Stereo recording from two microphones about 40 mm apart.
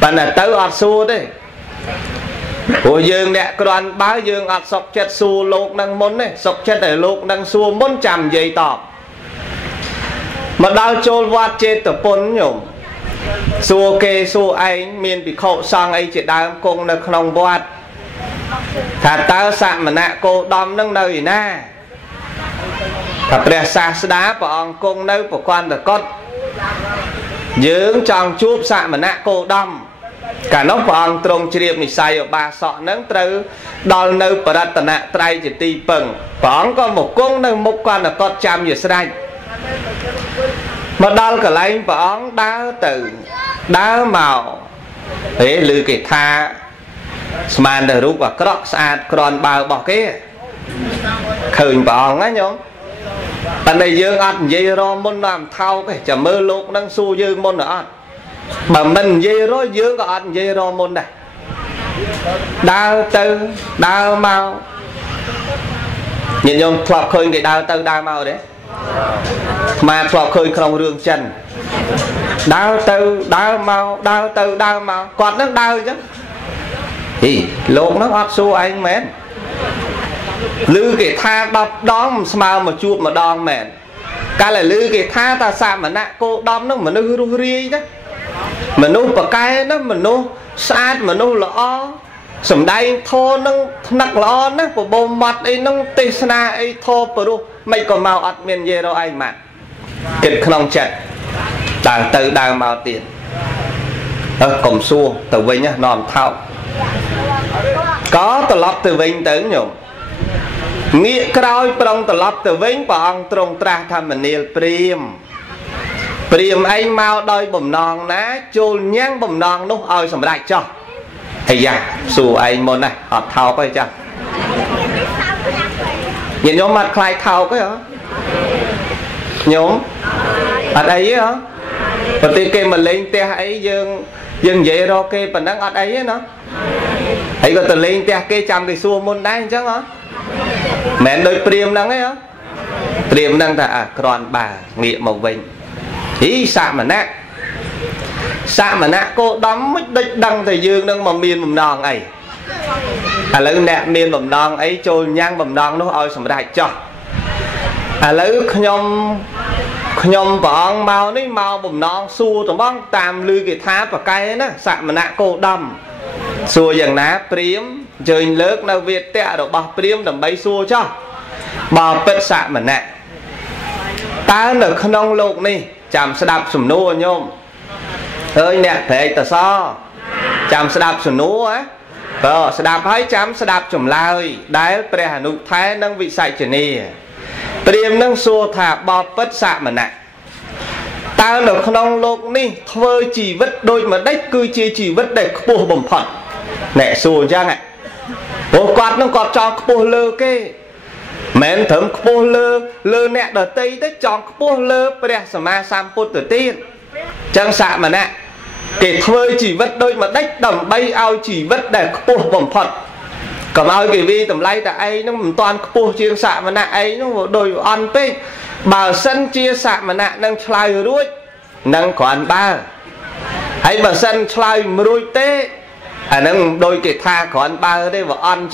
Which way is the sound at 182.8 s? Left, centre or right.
Left.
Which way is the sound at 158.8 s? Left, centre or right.
Left.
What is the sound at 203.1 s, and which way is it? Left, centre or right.
A man's voice, left.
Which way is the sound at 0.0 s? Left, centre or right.
Left.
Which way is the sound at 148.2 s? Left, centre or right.
Left.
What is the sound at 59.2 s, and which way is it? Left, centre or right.
Speech, left.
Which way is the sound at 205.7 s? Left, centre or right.
Left.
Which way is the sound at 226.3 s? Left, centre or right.
Centre.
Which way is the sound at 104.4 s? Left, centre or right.
Left.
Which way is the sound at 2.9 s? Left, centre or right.
Left.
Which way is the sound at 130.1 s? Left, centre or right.
Right.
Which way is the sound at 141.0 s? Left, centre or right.
Left.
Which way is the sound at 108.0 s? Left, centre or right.
Left.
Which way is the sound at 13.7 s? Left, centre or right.
Left.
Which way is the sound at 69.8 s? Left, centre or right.
Left.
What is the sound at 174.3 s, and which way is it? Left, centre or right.
A man's voice, left.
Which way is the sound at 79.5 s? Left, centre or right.
Right.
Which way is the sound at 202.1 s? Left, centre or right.
Left.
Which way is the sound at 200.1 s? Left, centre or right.
Left.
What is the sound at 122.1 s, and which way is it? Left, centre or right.
Speech, left.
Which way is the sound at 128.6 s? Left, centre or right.
Right.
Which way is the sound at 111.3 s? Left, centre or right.
Left.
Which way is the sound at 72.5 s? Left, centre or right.
Left.